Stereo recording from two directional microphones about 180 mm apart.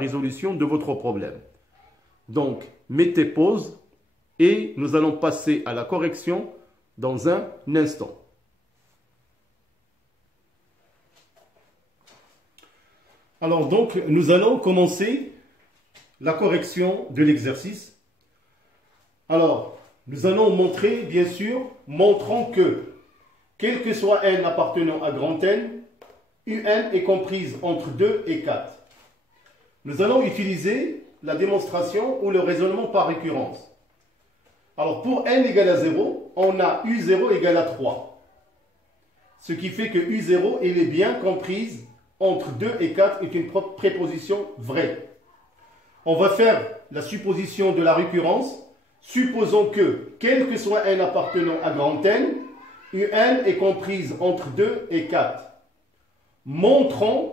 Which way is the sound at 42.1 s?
35° right (ahead or behind).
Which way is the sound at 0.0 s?
15° right (ahead or behind).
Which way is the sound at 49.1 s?
35° right (ahead or behind).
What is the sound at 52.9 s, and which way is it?
Speech, 35° right (ahead or behind).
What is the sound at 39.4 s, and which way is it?
Speech, 40° right (ahead or behind).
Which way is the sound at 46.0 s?
45° right (ahead or behind).